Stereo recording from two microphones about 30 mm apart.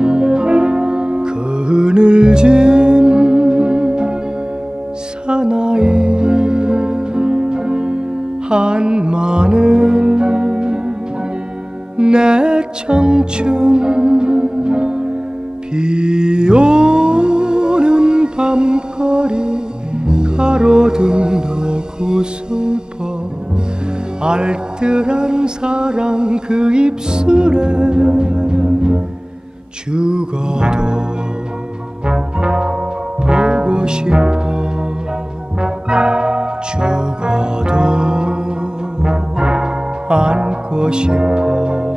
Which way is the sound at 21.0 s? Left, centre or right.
Right.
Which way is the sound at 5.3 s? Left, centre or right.
Right.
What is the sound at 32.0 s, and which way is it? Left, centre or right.
Music, right.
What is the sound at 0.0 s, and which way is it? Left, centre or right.
Music, right.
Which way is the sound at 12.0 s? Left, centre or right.
Right.